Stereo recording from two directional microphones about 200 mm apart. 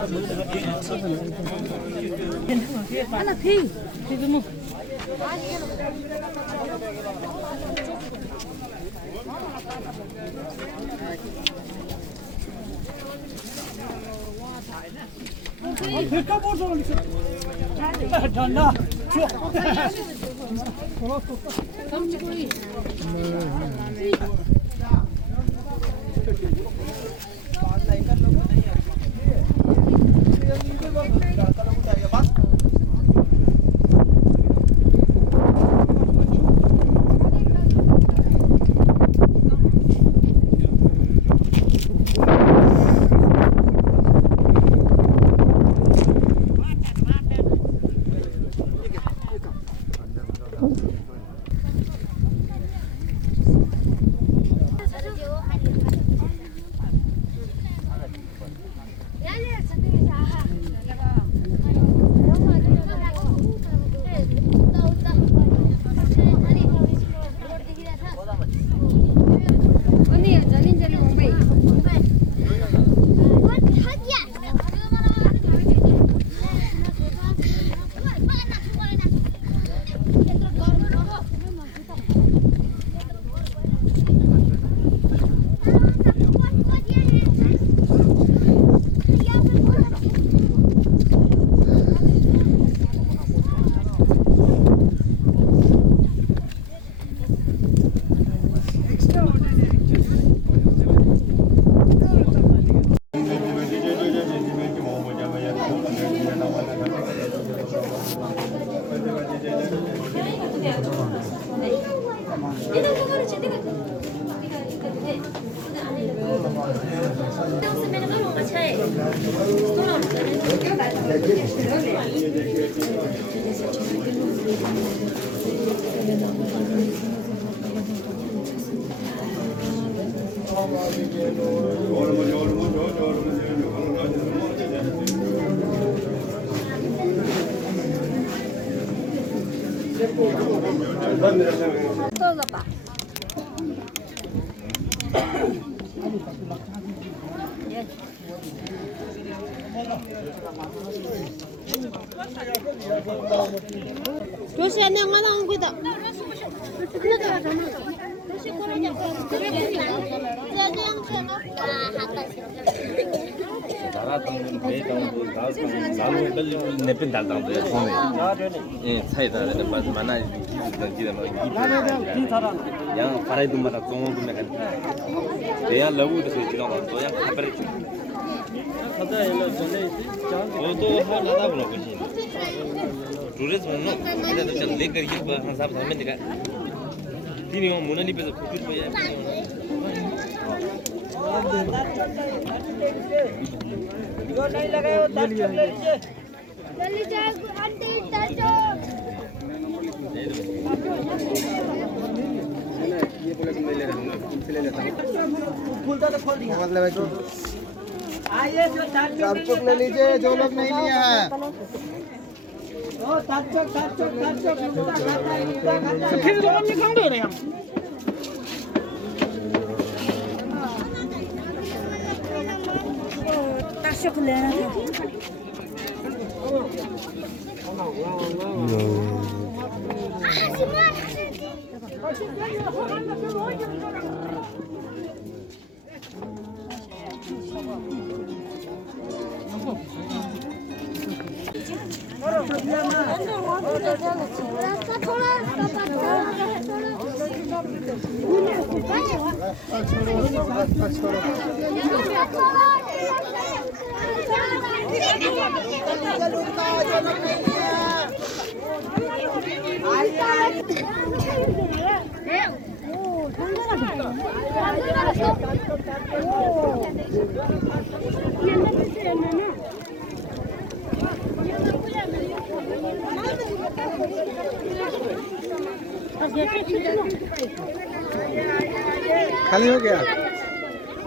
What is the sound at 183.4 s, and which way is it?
Speech, 50° left (ahead or behind).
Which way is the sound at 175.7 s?
20° right (ahead or behind).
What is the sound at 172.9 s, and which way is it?
Speech, 15° right (ahead or behind).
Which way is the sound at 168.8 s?
20° right (ahead or behind).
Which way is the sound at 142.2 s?
15° right (ahead or behind).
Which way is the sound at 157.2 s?
50° right (ahead or behind).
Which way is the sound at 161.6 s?
Centre (ahead or behind).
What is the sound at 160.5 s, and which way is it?
Children playing, 20° right (ahead or behind).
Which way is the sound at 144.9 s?
35° right (ahead or behind).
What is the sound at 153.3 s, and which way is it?
Speech, 10° left (ahead or behind).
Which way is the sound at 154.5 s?
30° right (ahead or behind).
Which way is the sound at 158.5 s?
25° right (ahead or behind).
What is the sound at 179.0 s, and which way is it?
Speech, 30° left (ahead or behind).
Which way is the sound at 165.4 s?
45° left (ahead or behind).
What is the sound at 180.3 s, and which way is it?
Speech, 40° left (ahead or behind).